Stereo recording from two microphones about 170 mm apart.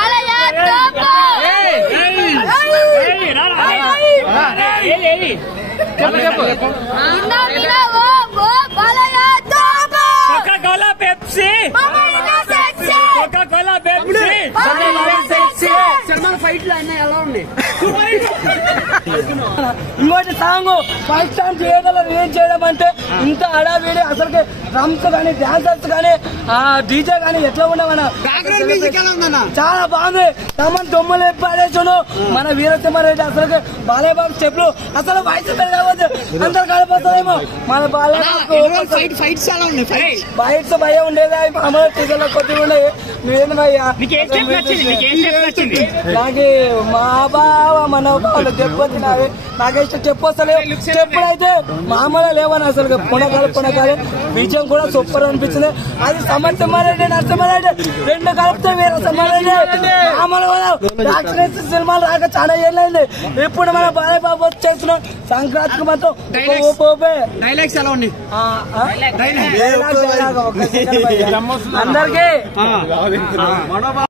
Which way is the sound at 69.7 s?
70° right (ahead or behind).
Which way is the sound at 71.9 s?
Centre (ahead or behind).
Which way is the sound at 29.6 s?
25° left (ahead or behind).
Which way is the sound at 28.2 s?
65° left (ahead or behind).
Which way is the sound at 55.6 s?
25° left (ahead or behind).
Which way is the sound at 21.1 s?
25° left (ahead or behind).